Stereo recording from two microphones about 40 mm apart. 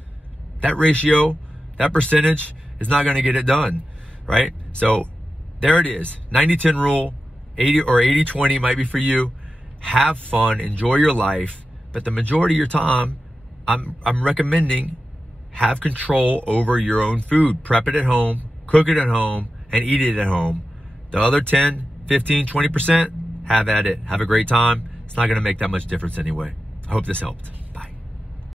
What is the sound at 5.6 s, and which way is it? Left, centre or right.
Speech, left.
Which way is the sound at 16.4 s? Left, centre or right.
Left.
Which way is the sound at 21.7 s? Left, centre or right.
Right.